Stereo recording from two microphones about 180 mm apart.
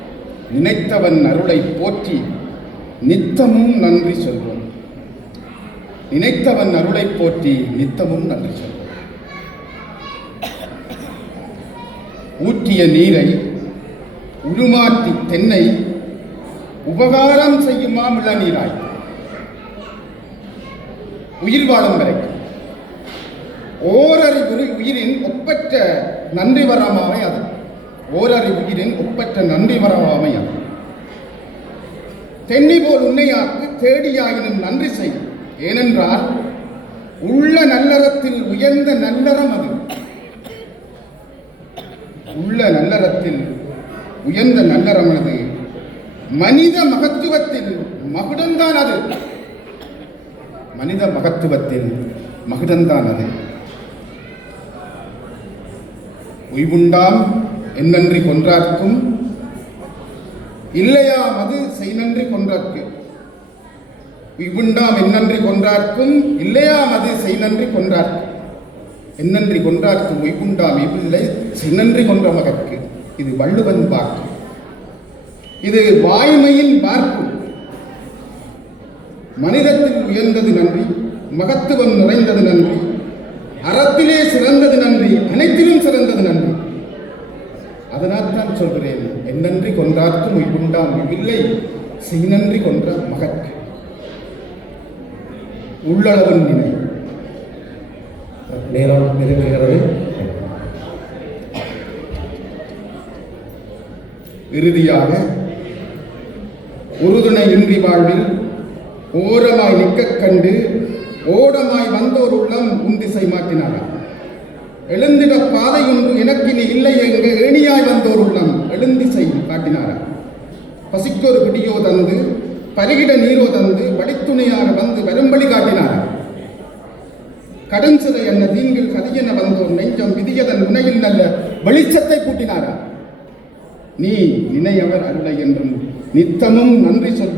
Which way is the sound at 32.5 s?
55° left (ahead or behind).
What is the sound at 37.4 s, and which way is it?
A man's voice, 55° left (ahead or behind).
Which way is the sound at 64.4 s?
60° left (ahead or behind).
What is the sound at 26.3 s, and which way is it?
A man's voice, 55° left (ahead or behind).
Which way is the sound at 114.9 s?
60° left (ahead or behind).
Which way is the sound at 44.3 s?
55° left (ahead or behind).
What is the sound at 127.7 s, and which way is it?
A man's voice, 60° left (ahead or behind).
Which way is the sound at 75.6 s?
60° left (ahead or behind).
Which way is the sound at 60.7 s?
60° left (ahead or behind).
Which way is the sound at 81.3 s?
60° left (ahead or behind).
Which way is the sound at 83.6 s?
60° left (ahead or behind).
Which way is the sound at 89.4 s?
60° left (ahead or behind).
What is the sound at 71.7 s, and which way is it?
A man's voice, 60° left (ahead or behind).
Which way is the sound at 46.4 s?
55° left (ahead or behind).